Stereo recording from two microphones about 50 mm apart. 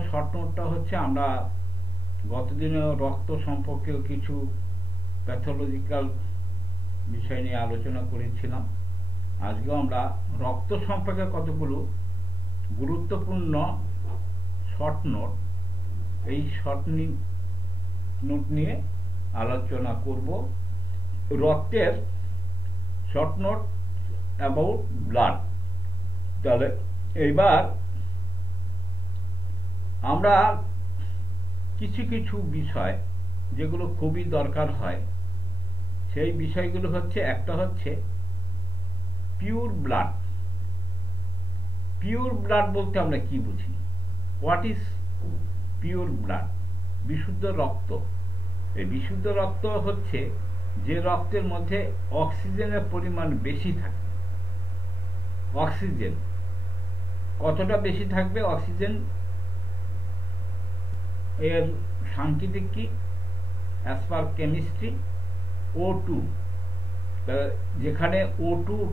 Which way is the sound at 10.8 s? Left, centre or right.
Left.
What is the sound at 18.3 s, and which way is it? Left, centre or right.
A man's voice, centre.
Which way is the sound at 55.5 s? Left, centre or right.
Centre.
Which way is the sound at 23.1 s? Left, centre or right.
Left.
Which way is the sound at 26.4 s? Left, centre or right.
Left.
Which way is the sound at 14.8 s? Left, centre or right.
Centre.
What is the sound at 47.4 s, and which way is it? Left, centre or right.
Speech, left.